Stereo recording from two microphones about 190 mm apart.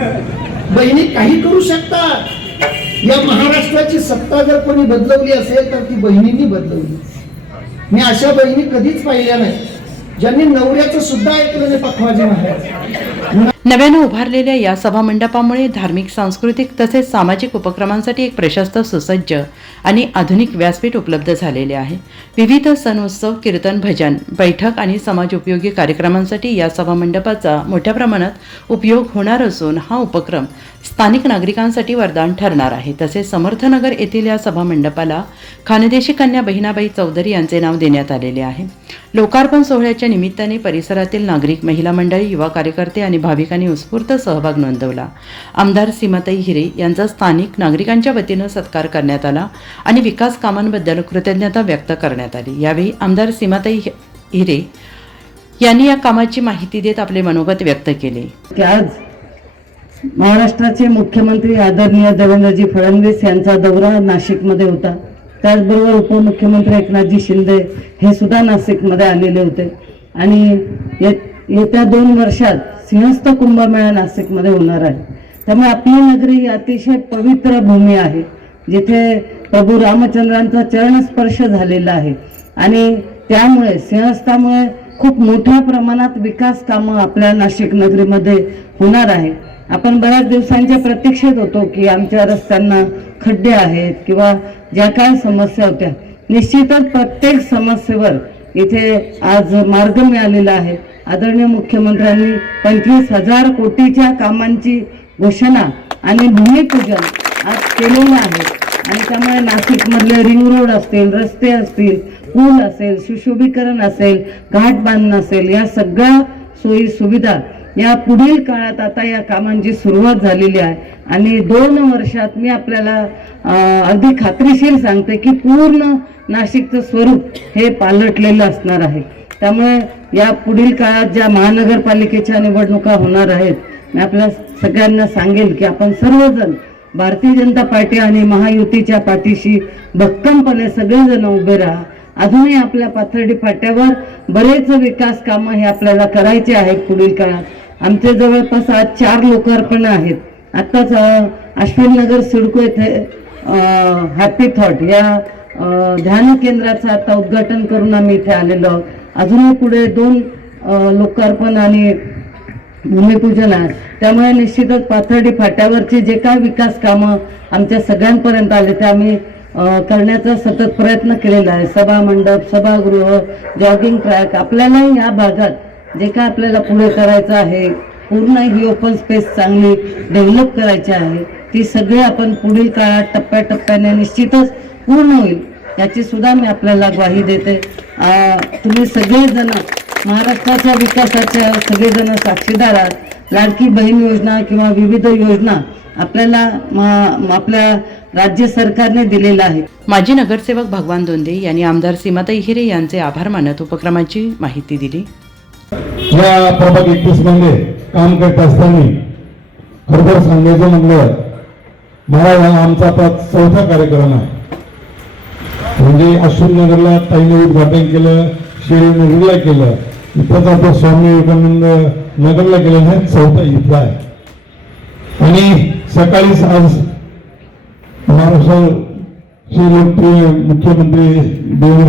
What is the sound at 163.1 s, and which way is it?
Speech, 60° right (ahead or behind).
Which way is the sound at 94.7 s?
60° right (ahead or behind).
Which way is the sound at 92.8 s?
60° right (ahead or behind).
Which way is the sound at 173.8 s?
65° right (ahead or behind).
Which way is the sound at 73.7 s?
60° right (ahead or behind).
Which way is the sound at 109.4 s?
55° right (ahead or behind).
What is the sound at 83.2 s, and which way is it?
Speech, 55° right (ahead or behind).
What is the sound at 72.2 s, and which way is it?
Speech, 60° right (ahead or behind).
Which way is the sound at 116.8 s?
60° right (ahead or behind).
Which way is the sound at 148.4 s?
60° right (ahead or behind).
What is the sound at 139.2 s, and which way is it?
Speech, 65° right (ahead or behind).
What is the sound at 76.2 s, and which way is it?
Speech, 60° right (ahead or behind).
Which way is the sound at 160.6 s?
60° right (ahead or behind).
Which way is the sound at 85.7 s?
60° right (ahead or behind).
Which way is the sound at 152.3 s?
60° right (ahead or behind).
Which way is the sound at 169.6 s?
60° right (ahead or behind).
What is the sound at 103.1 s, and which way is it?
A woman's voice, 55° right (ahead or behind).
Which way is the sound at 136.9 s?
60° right (ahead or behind).